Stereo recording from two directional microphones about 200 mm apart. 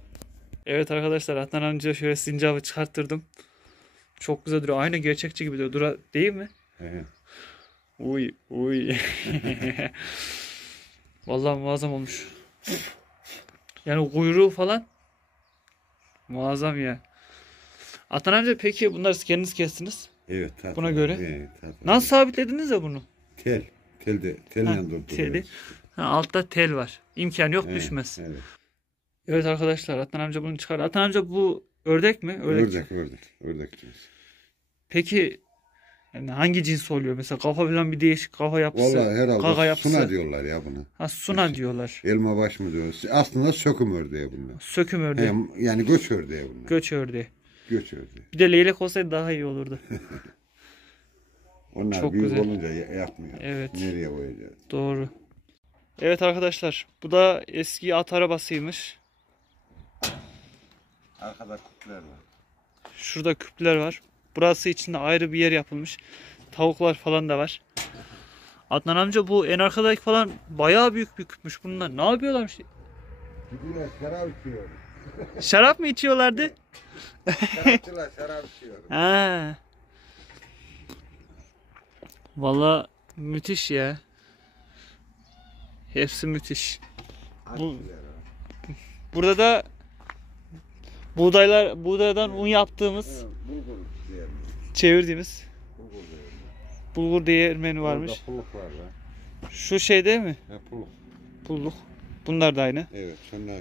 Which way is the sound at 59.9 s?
10° left (ahead or behind).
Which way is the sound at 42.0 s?
65° right (ahead or behind).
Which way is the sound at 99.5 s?
15° right (ahead or behind).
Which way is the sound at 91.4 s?
Centre (ahead or behind).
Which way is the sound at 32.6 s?
60° right (ahead or behind).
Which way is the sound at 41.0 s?
15° right (ahead or behind).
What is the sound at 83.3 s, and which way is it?
Speech, 25° right (ahead or behind).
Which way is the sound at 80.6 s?
25° right (ahead or behind).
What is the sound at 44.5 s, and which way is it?
Speech, 10° right (ahead or behind).